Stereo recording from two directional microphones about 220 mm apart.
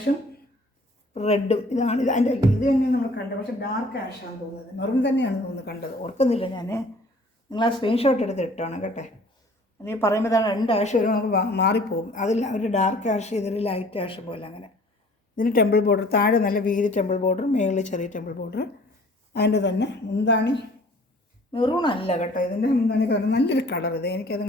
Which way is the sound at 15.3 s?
40° left (ahead or behind).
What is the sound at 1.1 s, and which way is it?
Speech, 30° left (ahead or behind).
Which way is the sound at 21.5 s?
25° left (ahead or behind).